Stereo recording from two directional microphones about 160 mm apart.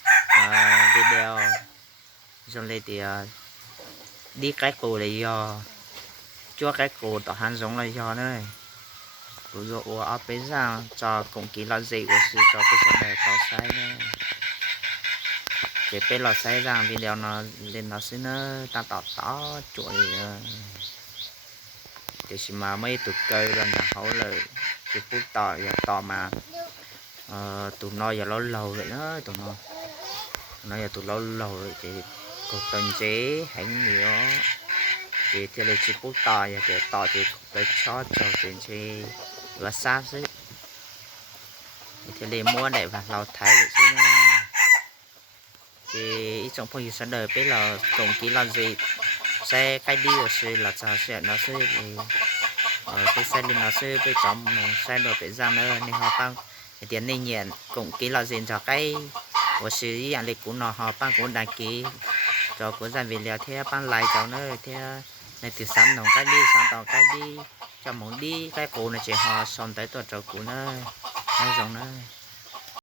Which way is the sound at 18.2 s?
Centre (ahead or behind).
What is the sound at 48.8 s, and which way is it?
Music, 40° right (ahead or behind).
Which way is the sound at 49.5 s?
Centre (ahead or behind).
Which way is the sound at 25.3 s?
5° left (ahead or behind).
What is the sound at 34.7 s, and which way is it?
Fowl, 45° right (ahead or behind).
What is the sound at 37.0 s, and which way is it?
Speech, 35° left (ahead or behind).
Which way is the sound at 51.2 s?
45° right (ahead or behind).